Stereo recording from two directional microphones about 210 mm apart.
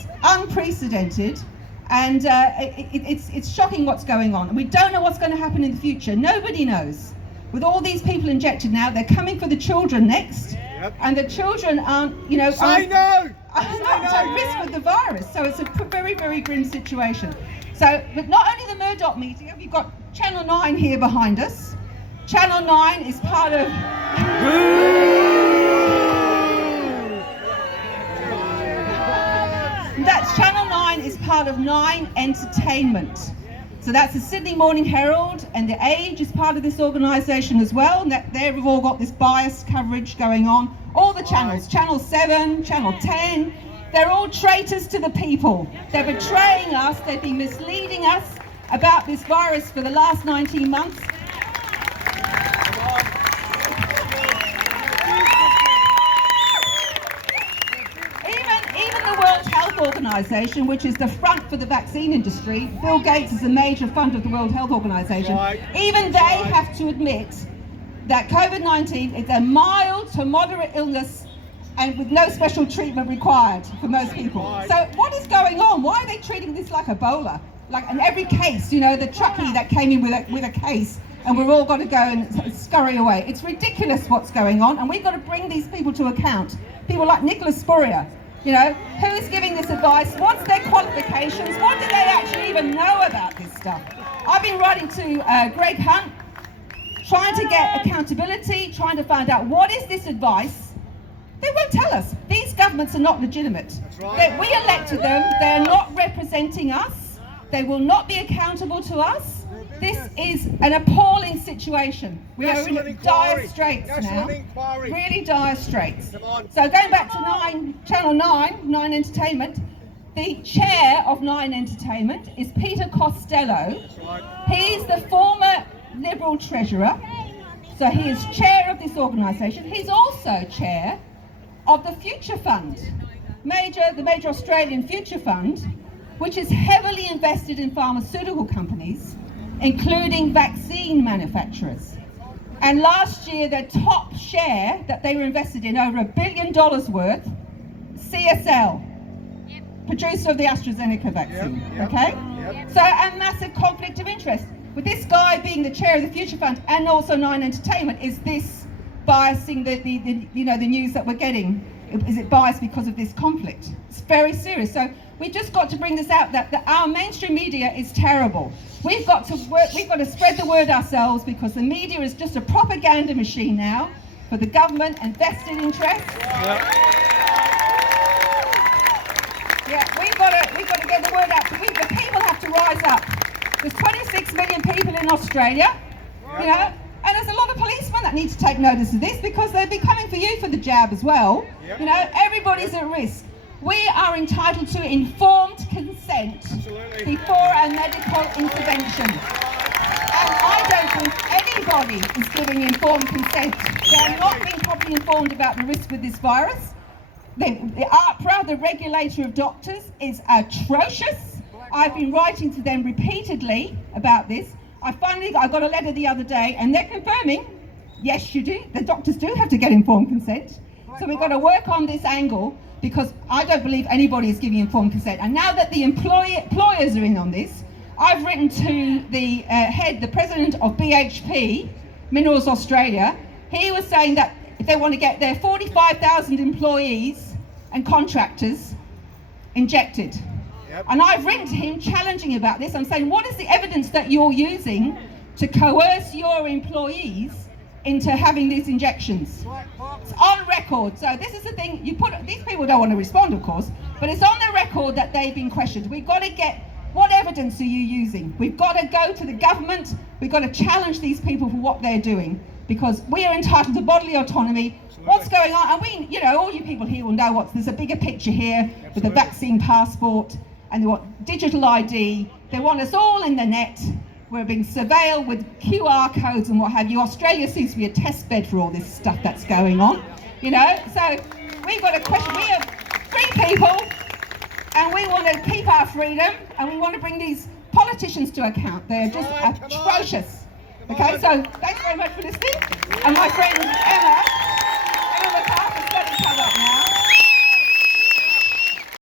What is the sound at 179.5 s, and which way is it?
Applause, 50° right (ahead or behind).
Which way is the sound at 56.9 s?
45° right (ahead or behind).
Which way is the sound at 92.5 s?
30° left (ahead or behind).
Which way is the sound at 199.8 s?
35° right (ahead or behind).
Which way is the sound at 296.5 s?
50° right (ahead or behind).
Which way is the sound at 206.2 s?
30° left (ahead or behind).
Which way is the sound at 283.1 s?
30° left (ahead or behind).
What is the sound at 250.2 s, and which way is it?
A woman's voice, 30° left (ahead or behind).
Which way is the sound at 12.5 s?
60° right (ahead or behind).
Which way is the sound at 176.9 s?
55° right (ahead or behind).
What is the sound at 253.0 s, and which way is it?
A woman's voice, 30° left (ahead or behind).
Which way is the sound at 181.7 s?
50° right (ahead or behind).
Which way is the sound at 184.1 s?
30° left (ahead or behind).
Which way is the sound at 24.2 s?
10° right (ahead or behind).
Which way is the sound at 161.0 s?
30° left (ahead or behind).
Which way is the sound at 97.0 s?
30° left (ahead or behind).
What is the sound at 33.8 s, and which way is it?
A woman's voice, 30° left (ahead or behind).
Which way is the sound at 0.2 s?
30° left (ahead or behind).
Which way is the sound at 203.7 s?
45° right (ahead or behind).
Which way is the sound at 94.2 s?
30° left (ahead or behind).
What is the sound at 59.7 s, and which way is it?
Speech, 30° left (ahead or behind).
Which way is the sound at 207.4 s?
30° left (ahead or behind).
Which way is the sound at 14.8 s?
30° left (ahead or behind).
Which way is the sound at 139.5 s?
30° left (ahead or behind).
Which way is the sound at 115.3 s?
25° left (ahead or behind).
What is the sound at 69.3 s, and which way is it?
A woman's voice, 30° left (ahead or behind).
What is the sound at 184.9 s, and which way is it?
A woman's voice, 30° left (ahead or behind).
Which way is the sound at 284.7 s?
30° left (ahead or behind).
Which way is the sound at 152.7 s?
30° left (ahead or behind).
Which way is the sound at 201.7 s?
45° right (ahead or behind).